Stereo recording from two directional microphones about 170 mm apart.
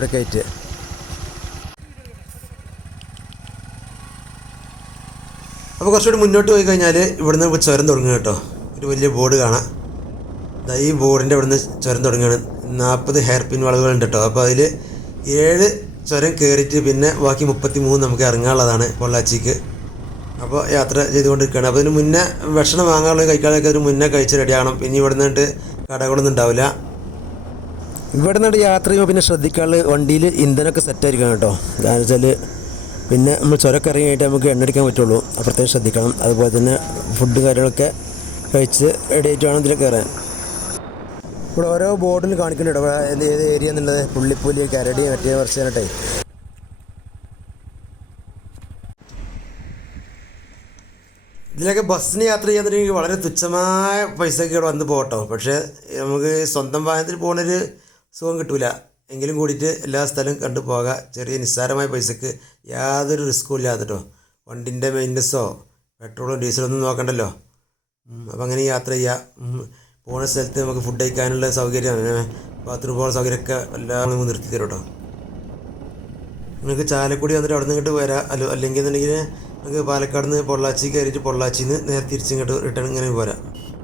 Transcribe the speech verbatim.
കയറ്റ് അപ്പോൾ കുറച്ചുകൂടി മുന്നോട്ട് പോയി കഴിഞ്ഞാൽ ഇവിടുന്ന് ചുരം തുടങ്ങുക കേട്ടോ. ഒരു വലിയ ബോർഡ് കാണാം. ഈ ബോർഡിൻ്റെ ഇവിടുന്ന് ചുരം തുടങ്ങുകയാണ്. നാൽപ്പത് ഹെയർ പിൻ വളവുകളുണ്ട് കേട്ടോ. അപ്പോൾ അതിൽ ഏഴ് ചുരം കയറിയിട്ട് പിന്നെ ബാക്കി മുപ്പത്തി മൂന്ന് നമുക്ക് ഇറങ്ങാനുള്ളതാണ് പൊള്ളാച്ചിക്ക്. അപ്പോൾ യാത്ര ചെയ്തുകൊണ്ടിരിക്കുകയാണ്. അപ്പോൾ അതിന് മുന്നേ ഭക്ഷണം വാങ്ങാനുള്ള കഴിക്കാനൊക്കെ ഒരു മുന്നേ കഴിച്ച് റെഡിയാകണം. പിന്നെ ഇവിടെ നിന്നിട്ട് കടകളൊന്നും ഉണ്ടാവില്ല. ഇവിടെ നിന്നിട്ട് യാത്ര ചെയ്യുമ്പോൾ പിന്നെ ശ്രദ്ധിക്കാനുള്ള വണ്ടിയിൽ ഇന്ധനമൊക്കെ സെറ്റായിരിക്കണം കേട്ടോ. കാരണം വെച്ചാൽ പിന്നെ നമ്മൾ ചുരമൊക്കെ ഇറങ്ങി കഴിഞ്ഞിട്ട് നമുക്ക് എണ്ണ അടിക്കാൻ പറ്റുള്ളൂ. അപ്പുറത്തേക്ക് ശ്രദ്ധിക്കണം. അതുപോലെ തന്നെ ഫുഡ് കാര്യങ്ങളൊക്കെ കഴിച്ച് റെഡി ആയിട്ട് വേണം ഇതിൽ കയറാൻ. ഇവിടെ ഓരോ ബോർഡിൽ കാണിക്കുന്നുണ്ട് ഇവിടെ ഏത് ഏരിയ എന്നുള്ളത്. പുള്ളിപ്പുലി, കരടി, മറ്റേ വർഷമായിട്ടേ. ഇതിലൊക്കെ ബസ്സിന് യാത്ര ചെയ്യാന്നുണ്ടെങ്കിൽ വളരെ തുച്ഛമായ പൈസയ്ക്ക് ഇവിടെ വന്ന് പോകട്ടോ. പക്ഷേ നമുക്ക് സ്വന്തം വാഹനത്തിൽ പോകുന്നൊരു സുഖം കിട്ടില്ല. എങ്കിലും കൂടിയിട്ട് എല്ലാ സ്ഥലവും കണ്ടു പോകാം. ചെറിയ നിസ്സാരമായ പൈസക്ക് യാതൊരു റിസ്ക്കും ഇല്ലാതെ കേട്ടോ. വണ്ടിൻ്റെ മെയിൻ്റനൻസോ പെട്രോളോ ഡീസലൊന്നും നോക്കണ്ടല്ലോ. അപ്പോൾ അങ്ങനെ യാത്ര ചെയ്യുക. പോകുന്ന സ്ഥലത്ത് നമുക്ക് ഫുഡ് കഴിക്കാനുള്ള സൗകര്യം, ബാത്റൂം പോകുന്ന സൗകര്യമൊക്കെ എല്ലാം നമുക്ക് നിർത്തി തരും കേട്ടോ. നിങ്ങൾക്ക് ചാലക്കുടി വന്നിട്ട് അവിടെ നിന്ന് ഇങ്ങോട്ട് വരാം. അല്ല അല്ലെങ്കിൽ എന്നുണ്ടെങ്കിൽ നമുക്ക് പാലക്കാട് നിന്ന് പൊള്ളാച്ചി കയറിയിട്ട് പൊള്ളാച്ചിയിൽ നിന്ന് നേരെ തിരിച്ചിങ്ങോട്ട് റിട്ടേൺ ഇങ്ങനെ പോരാം.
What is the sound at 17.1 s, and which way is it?
Speech, centre (ahead or behind).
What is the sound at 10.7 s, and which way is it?
Speech, centre (ahead or behind).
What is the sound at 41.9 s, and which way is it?
Speech, 20° left (ahead or behind).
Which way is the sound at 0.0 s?
25° left (ahead or behind).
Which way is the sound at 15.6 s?
10° right (ahead or behind).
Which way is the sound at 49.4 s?
60° left (ahead or behind).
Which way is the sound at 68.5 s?
Centre (ahead or behind).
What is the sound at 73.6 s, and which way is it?
Speech, 15° right (ahead or behind).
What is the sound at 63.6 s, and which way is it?
Speech, centre (ahead or behind).